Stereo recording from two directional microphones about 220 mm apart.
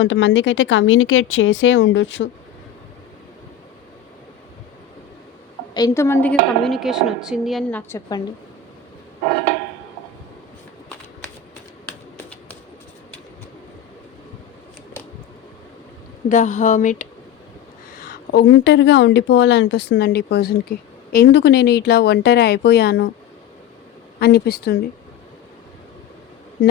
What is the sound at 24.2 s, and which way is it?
A woman's voice, 45° left (ahead or behind).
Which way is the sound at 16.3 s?
35° left (ahead or behind).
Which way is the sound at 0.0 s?
60° left (ahead or behind).